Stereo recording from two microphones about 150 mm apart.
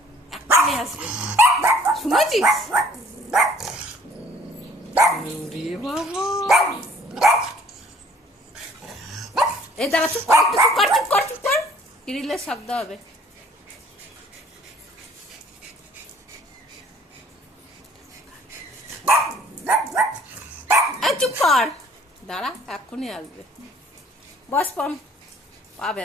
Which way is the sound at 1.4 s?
20° right (ahead or behind).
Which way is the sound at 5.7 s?
Centre (ahead or behind).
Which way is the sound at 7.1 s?
Centre (ahead or behind).